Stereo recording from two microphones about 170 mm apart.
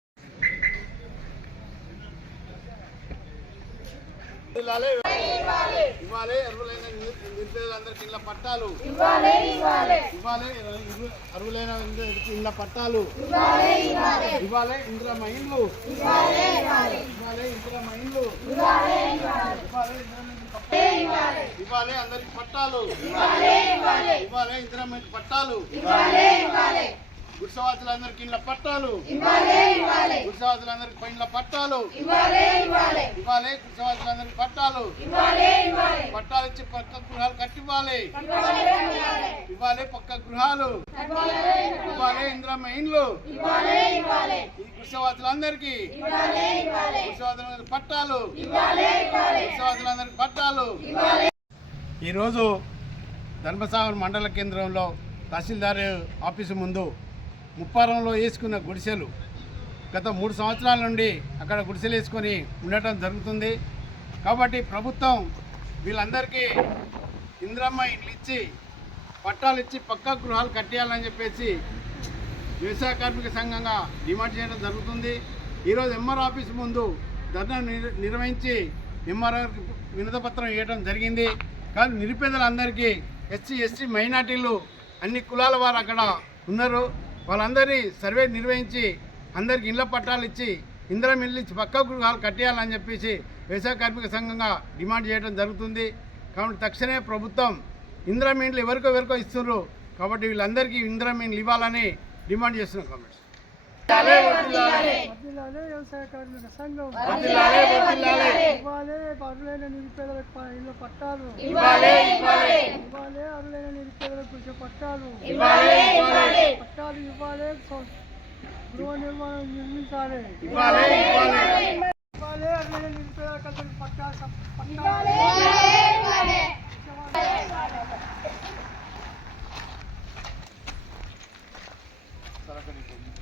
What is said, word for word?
ఇవ్వాలి అర్హులైన నిరుపేదలందరికీ ఇళ్ల పట్టాలు ఇవ్వాలి అర్హులైన ఇళ్ల పట్టాలు ఇవ్వాలి ఇందిరమ్మ ఇండ్లు ఇవ్వాలి ఇందిరమ్మ ఇండ్లు ఇవ్వాలి అందరికి పట్టాలు ఇవ్వాలి ఇందిరమ్మ పట్టాలు గుడిసవాసులందరికీ ఇళ్ల పట్టాలు గుడిసవాసులందరికి ఇండ్ల పట్టాలు ఇవ్వాలి గుడిసవాసులందరికి పట్టాలు పట్టాలు ఇచ్చి పక్క గృహాలు కట్టివ్వాలి ఇవ్వాలి పక్క గృహాలు ఇవ్వాలి ఇందిరమ్మ ఇండ్లు గుడిసవాసులందరికీ గుడిసవాసులందరికి పట్టాలు గుడిసవాసులందరికి పట్టాలు. ఈరోజు ధర్మసాగర్ మండల కేంద్రంలో తహసీల్దార్ ఆఫీసు ముందు ముప్పారంలో వేసుకున్న గుడిసెలు గత మూడు సంవత్సరాల నుండి అక్కడ గుడిసెలు వేసుకొని ఉండటం జరుగుతుంది. కాబట్టి ప్రభుత్వం వీళ్ళందరికీ ఇందిరమ్మ ఇండ్లు ఇచ్చి పట్టాలు ఇచ్చి పక్కా గృహాలు కట్టేయాలని చెప్పేసి వ్యవసాయ కార్మిక సంఘంగా డిమాండ్ చేయడం జరుగుతుంది. ఈరోజు ఎంఆర్ ఆఫీస్ ముందు ధర్నా నిర్వహించి ఎంఆర్ఆర్కి వినతిపత్రం ఇవ్వడం జరిగింది. కానీ నిరుపేదలందరికీ ఎస్సీ ఎస్టీ మైనార్టీలు అన్ని కులాల వారు అక్కడ ఉన్నారు. వాళ్ళందరినీ సర్వే నిర్వహించి అందరికి ఇళ్ల పట్టాలు ఇచ్చి ఇందిరమ్మ ఇల్లు ఇచ్చి పక్క గృహాలు కట్టేయాలని చెప్పేసి వ్యవసాయ కార్మిక సంఘంగా డిమాండ్ చేయడం జరుగుతుంది. కాబట్టి తక్షణమే ప్రభుత్వం ఇందిరమ్మ ఇండ్లు ఎవరికో ఎవరికో ఇస్తున్నారు. కాబట్టి వీళ్ళందరికీ ఇందిరమ్మ ఇండ్లు ఇవ్వాలని డిమాండ్ చేస్తున్నాం. కామెంట్స్ వ్యవసాయ కార్మిక సంఘం ఇవ్వాలి అర్హులైన నిరుపేదలకు ఇళ్ళ పట్టాలు ఇవ్వాలి అర్హులైన నిరుపేదలకు కూర్చో పట్టాలు పట్టాలు ఇవ్వాలి గృహ నిర్మాణం నిర్మించాలి ఇవ్వాలి అర్హులైన నిరుపేదలకు పట్టాలు పట్టాలు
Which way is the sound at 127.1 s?
Centre (ahead or behind).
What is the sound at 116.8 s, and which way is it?
Speech, 5° right (ahead or behind).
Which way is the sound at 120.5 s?
5° left (ahead or behind).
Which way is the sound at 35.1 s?
10° left (ahead or behind).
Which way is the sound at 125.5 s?
20° left (ahead or behind).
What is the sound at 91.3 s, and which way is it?
A man's voice, 25° left (ahead or behind).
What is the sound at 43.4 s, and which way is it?
A man's voice, 10° left (ahead or behind).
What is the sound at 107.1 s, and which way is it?
A man's voice, 5° left (ahead or behind).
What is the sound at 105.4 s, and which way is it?
Speech, 10° right (ahead or behind).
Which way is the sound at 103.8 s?
Centre (ahead or behind).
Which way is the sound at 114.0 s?
Centre (ahead or behind).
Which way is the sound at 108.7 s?
10° right (ahead or behind).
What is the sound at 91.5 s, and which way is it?
A man's voice, centre (ahead or behind).